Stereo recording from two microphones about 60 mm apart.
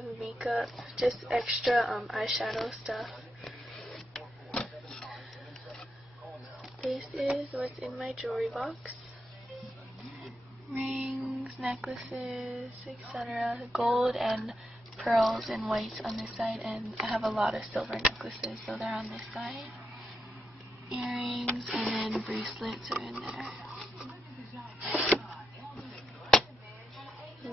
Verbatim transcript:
makeup, just extra um, eyeshadow stuff. This is what's in my jewelry box. Rings, necklaces, et cetera. Gold and pearls and whites on this side, and I have a lot of silver necklaces, so they're on this side. Earrings and then bracelets are in there.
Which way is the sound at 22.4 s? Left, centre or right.
Centre.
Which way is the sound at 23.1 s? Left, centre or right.
Right.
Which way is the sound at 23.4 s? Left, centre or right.
Centre.